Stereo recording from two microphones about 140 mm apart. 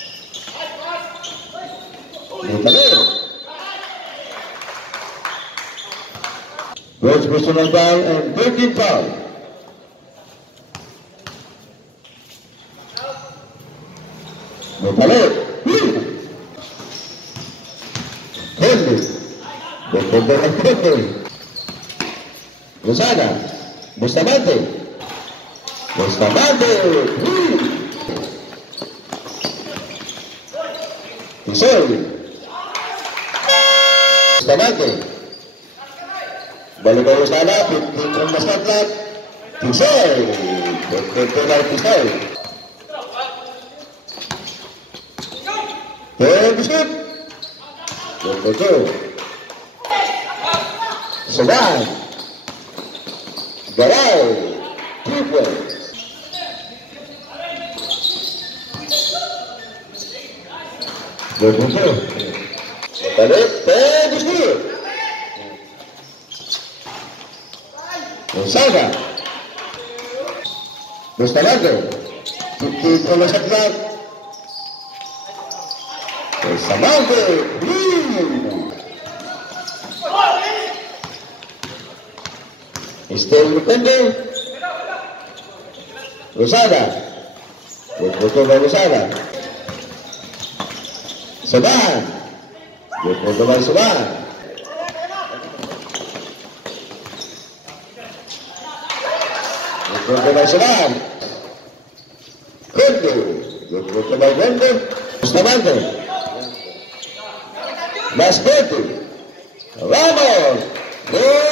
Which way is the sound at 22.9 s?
45° left (ahead or behind).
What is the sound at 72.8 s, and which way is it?
Speech, 70° left (ahead or behind).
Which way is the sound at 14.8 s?
45° left (ahead or behind).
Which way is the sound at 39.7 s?
65° left (ahead or behind).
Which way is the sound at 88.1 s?
50° left (ahead or behind).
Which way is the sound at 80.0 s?
Centre (ahead or behind).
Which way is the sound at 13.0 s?
35° left (ahead or behind).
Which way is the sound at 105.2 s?
40° left (ahead or behind).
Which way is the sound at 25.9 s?
45° left (ahead or behind).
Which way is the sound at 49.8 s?
35° left (ahead or behind).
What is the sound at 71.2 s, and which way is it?
Speech, 90° left.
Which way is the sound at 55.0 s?
45° left (ahead or behind).